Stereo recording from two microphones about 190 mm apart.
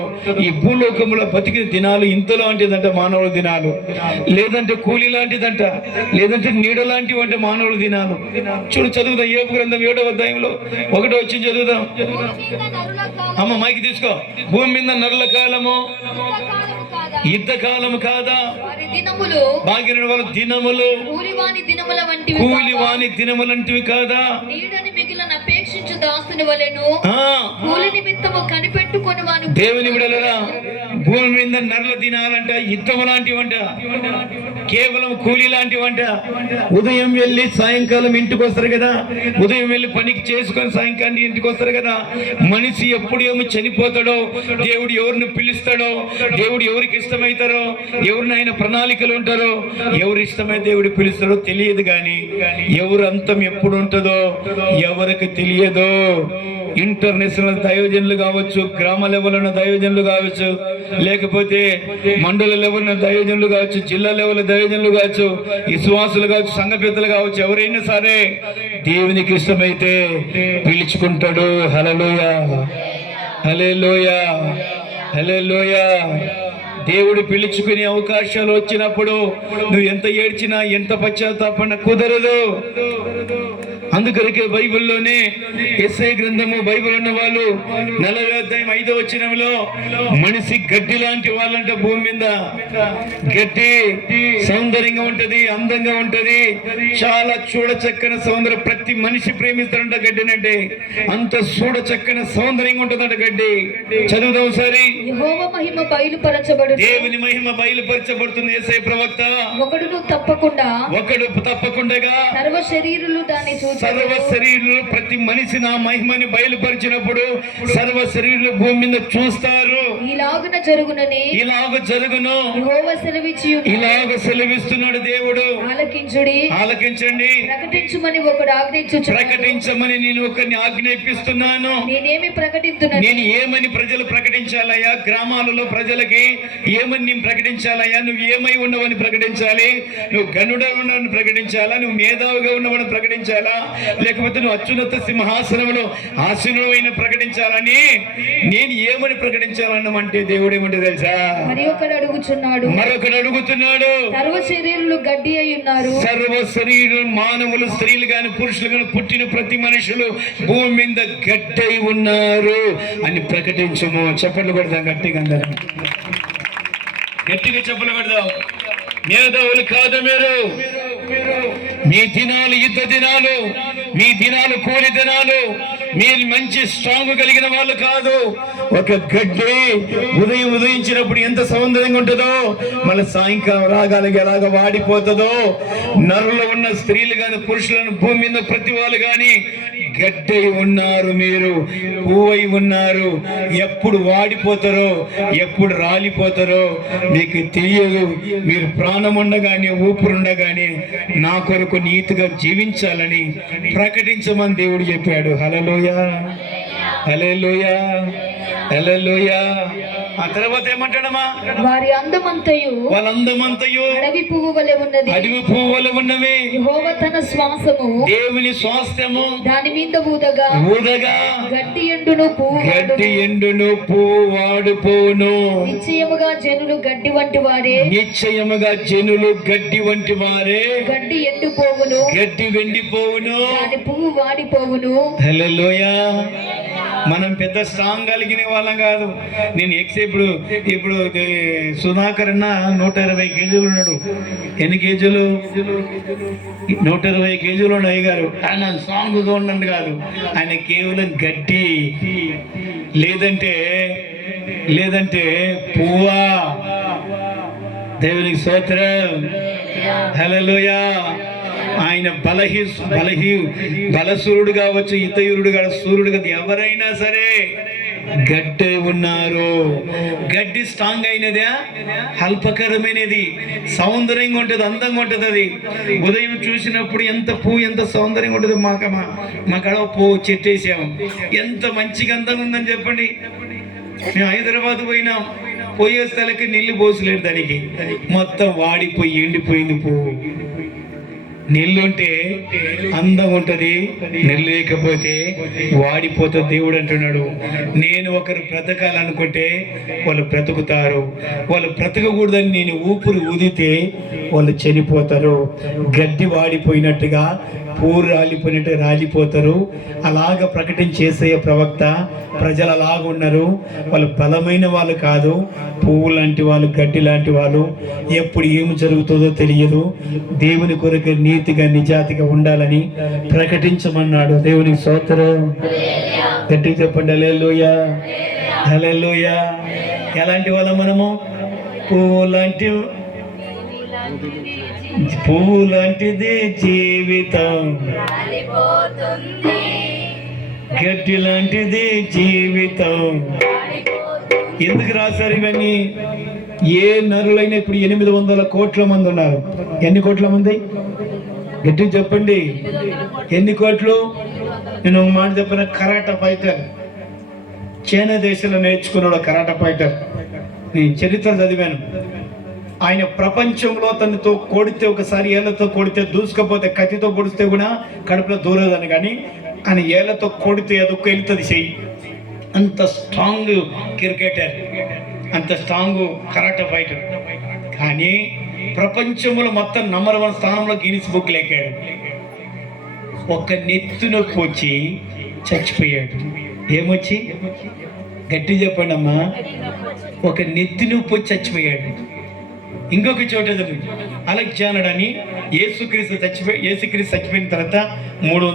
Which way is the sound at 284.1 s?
65° left (ahead or behind).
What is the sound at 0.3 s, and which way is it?
A man's voice, 65° left (ahead or behind).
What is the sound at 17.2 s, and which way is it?
A man's voice, 65° left (ahead or behind).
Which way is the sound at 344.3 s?
65° left (ahead or behind).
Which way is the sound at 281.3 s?
65° left (ahead or behind).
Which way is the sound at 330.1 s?
65° left (ahead or behind).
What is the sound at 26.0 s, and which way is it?
A man's voice, 65° left (ahead or behind).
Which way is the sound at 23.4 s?
65° left (ahead or behind).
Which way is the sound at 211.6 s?
60° left (ahead or behind).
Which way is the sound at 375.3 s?
60° left (ahead or behind).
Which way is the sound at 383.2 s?
65° left (ahead or behind).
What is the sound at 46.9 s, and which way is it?
A man's voice, 65° left (ahead or behind).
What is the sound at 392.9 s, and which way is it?
A man's voice, 65° left (ahead or behind).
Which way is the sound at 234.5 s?
65° left (ahead or behind).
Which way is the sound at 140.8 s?
65° left (ahead or behind).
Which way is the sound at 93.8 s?
65° left (ahead or behind).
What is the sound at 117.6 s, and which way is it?
A man's voice, 65° left (ahead or behind).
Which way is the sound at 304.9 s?
60° left (ahead or behind).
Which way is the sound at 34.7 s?
60° left (ahead or behind).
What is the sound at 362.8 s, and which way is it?
Speech, 65° left (ahead or behind).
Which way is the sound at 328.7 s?
65° left (ahead or behind).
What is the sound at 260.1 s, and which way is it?
A man's voice, 65° left (ahead or behind).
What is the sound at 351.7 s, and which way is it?
Speech, 60° left (ahead or behind).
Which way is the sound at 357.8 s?
65° left (ahead or behind).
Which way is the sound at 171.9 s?
65° left (ahead or behind).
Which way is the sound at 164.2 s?
60° left (ahead or behind).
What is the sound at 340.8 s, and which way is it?
Speech, 65° left (ahead or behind).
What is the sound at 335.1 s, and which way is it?
Speech, 65° left (ahead or behind).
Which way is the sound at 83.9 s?
65° left (ahead or behind).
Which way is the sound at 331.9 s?
65° left (ahead or behind).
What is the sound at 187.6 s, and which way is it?
A man's voice, 70° left (ahead or behind).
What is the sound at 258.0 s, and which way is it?
A man's voice, 65° left (ahead or behind).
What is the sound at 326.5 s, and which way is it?
A man's voice, 55° left (ahead or behind).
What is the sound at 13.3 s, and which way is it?
A man's voice, 65° left (ahead or behind).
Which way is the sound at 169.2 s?
10° left (ahead or behind).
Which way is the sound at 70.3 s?
65° left (ahead or behind).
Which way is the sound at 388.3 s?
65° left (ahead or behind).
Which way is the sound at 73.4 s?
65° left (ahead or behind).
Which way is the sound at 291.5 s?
65° left (ahead or behind).